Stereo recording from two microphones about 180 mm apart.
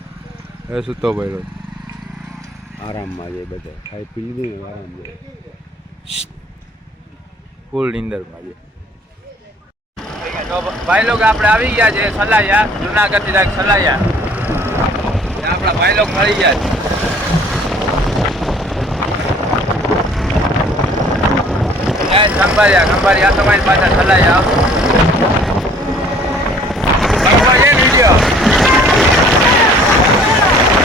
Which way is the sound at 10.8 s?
5° right (ahead or behind).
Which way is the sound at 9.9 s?
5° left (ahead or behind).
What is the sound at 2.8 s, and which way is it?
Speech, 20° left (ahead or behind).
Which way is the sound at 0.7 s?
5° right (ahead or behind).